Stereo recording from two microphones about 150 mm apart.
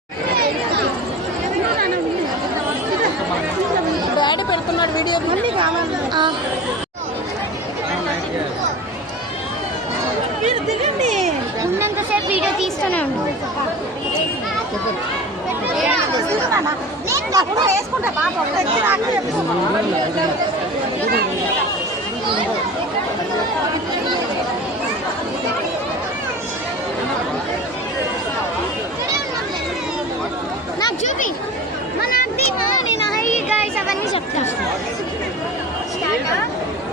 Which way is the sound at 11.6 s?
15° right (ahead or behind).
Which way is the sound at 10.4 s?
50° right (ahead or behind).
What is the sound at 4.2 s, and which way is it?
Speech, 30° left (ahead or behind).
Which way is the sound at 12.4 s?
5° right (ahead or behind).